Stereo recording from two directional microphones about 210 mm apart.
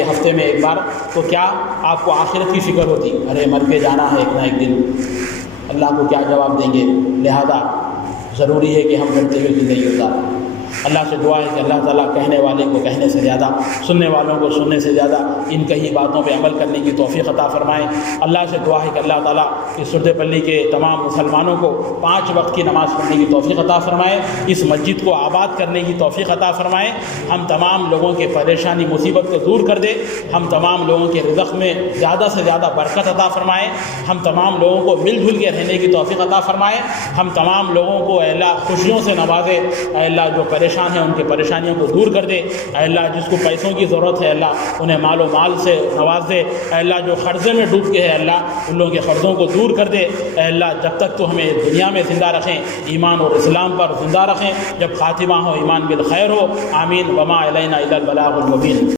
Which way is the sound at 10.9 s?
35° left (ahead or behind).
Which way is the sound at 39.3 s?
30° left (ahead or behind).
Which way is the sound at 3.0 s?
30° left (ahead or behind).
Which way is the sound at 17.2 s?
40° left (ahead or behind).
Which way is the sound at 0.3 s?
30° left (ahead or behind).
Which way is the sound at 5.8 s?
30° left (ahead or behind).